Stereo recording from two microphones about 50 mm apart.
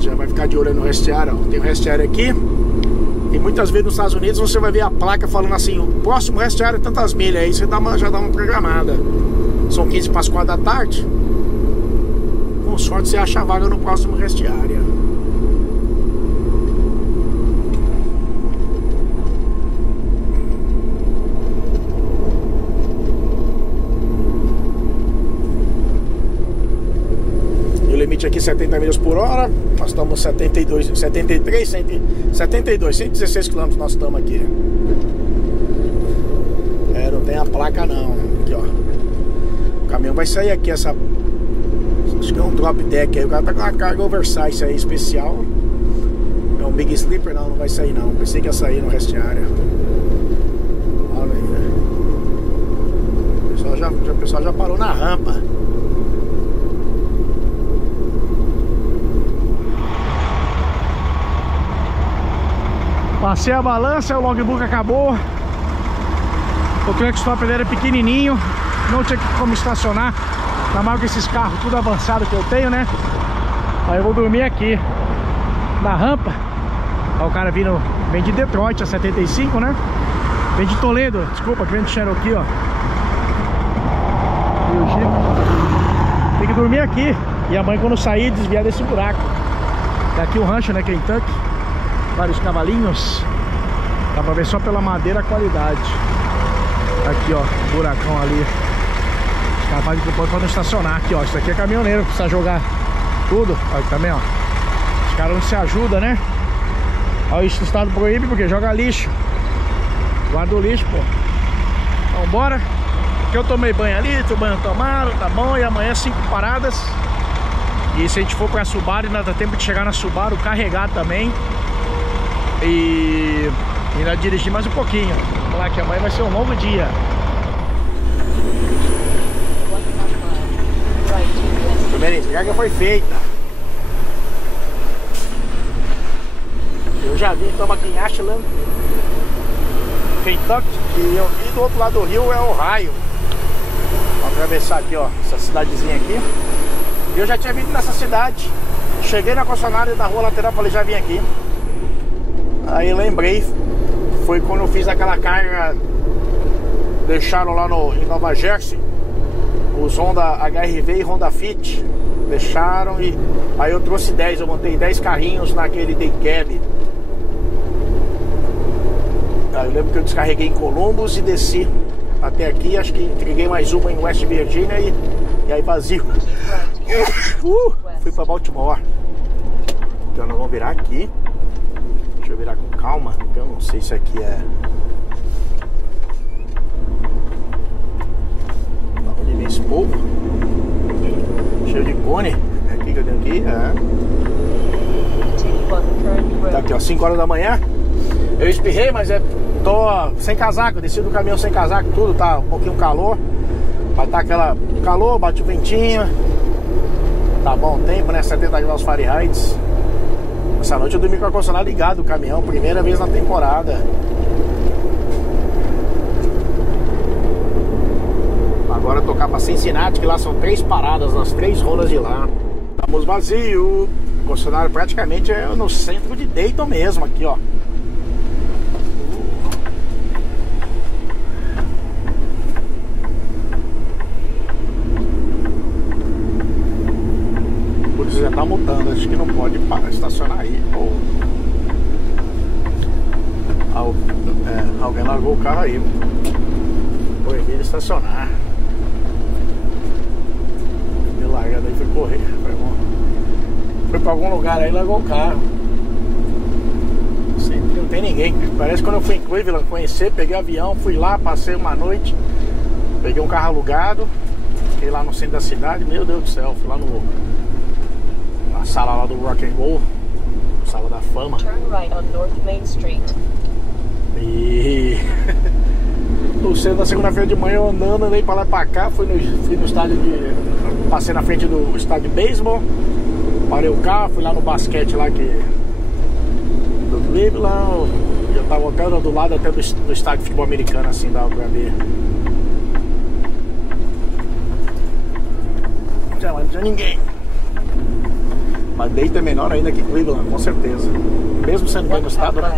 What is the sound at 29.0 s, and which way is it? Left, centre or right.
Speech, left.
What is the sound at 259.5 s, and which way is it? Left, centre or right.
Speech, left.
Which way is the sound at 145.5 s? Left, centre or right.
Left.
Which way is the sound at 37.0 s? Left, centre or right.
Centre.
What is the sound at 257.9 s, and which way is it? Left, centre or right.
Vehicle, left.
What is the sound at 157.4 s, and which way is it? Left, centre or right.
Speech, left.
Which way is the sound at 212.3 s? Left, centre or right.
Centre.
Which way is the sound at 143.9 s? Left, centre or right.
Centre.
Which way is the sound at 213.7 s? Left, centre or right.
Centre.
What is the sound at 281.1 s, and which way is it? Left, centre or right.
Speech, left.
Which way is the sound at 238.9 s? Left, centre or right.
Left.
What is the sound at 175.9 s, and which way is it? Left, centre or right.
Speech, left.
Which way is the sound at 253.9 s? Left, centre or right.
Left.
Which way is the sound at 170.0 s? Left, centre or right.
Left.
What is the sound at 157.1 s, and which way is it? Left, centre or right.
Speech, left.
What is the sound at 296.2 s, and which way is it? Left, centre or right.
Speech, left.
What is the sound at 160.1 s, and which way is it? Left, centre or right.
Speech, left.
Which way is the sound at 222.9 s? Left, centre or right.
Left.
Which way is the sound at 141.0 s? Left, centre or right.
Centre.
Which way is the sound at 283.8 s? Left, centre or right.
Left.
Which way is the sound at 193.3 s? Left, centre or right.
Left.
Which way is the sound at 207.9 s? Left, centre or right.
Left.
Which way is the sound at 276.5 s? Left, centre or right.
Left.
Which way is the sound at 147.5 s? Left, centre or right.
Centre.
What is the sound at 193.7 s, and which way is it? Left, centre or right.
Vehicle, centre.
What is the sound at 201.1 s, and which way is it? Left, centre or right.
Speech, left.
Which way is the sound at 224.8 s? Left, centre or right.
Left.